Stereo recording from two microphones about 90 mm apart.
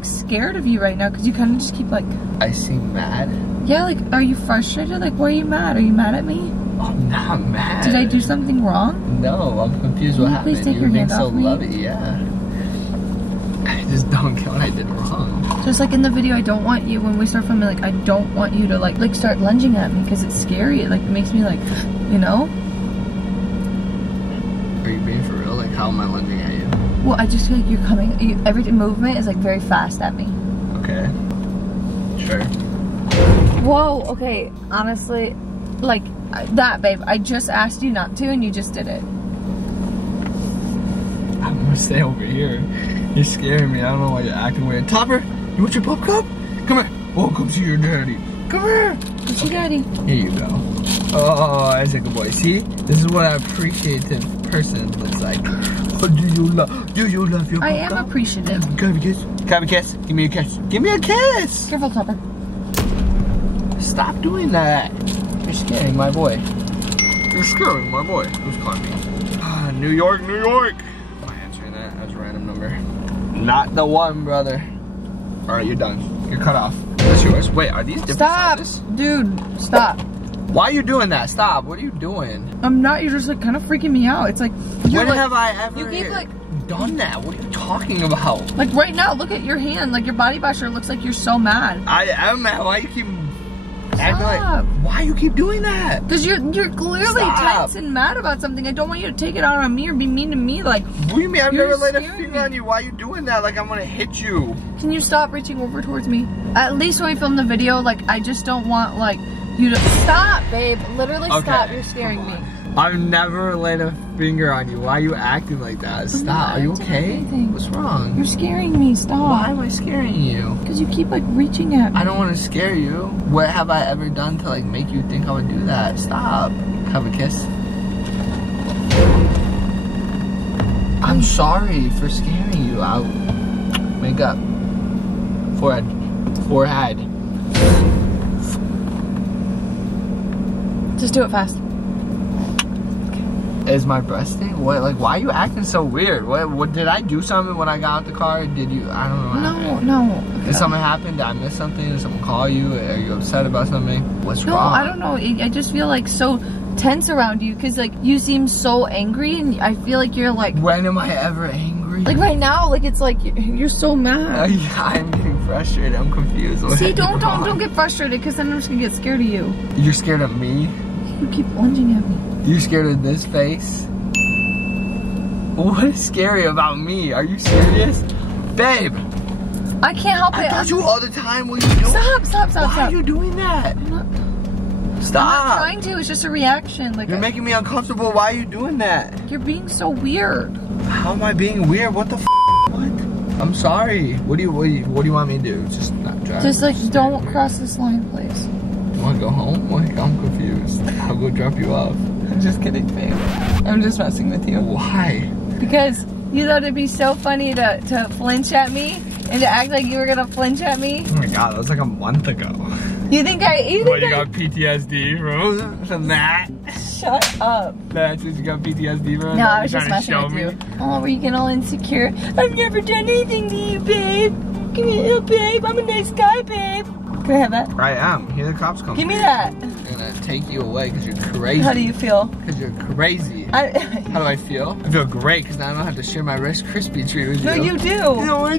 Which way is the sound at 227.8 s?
20° left (ahead or behind).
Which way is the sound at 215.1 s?
30° left (ahead or behind).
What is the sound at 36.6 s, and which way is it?
Speech, 20° right (ahead or behind).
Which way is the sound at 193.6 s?
15° left (ahead or behind).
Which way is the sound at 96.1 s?
15° right (ahead or behind).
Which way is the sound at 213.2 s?
20° left (ahead or behind).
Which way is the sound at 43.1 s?
20° left (ahead or behind).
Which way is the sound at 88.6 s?
20° right (ahead or behind).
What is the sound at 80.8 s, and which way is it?
Speech, 20° left (ahead or behind).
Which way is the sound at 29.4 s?
30° right (ahead or behind).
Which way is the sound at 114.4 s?
20° left (ahead or behind).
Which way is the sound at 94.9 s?
15° left (ahead or behind).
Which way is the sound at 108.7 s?
15° right (ahead or behind).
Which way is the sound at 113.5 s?
40° left (ahead or behind).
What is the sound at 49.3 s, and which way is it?
Speech, 20° left (ahead or behind).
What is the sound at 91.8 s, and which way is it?
Speech, 20° left (ahead or behind).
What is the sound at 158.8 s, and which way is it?
Speech, 20° right (ahead or behind).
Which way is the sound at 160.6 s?
20° left (ahead or behind).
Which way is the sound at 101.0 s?
20° left (ahead or behind).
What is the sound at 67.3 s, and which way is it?
Speech, 20° left (ahead or behind).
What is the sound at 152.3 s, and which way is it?
Speech, 20° left (ahead or behind).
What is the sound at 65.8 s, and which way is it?
Speech, 20° left (ahead or behind).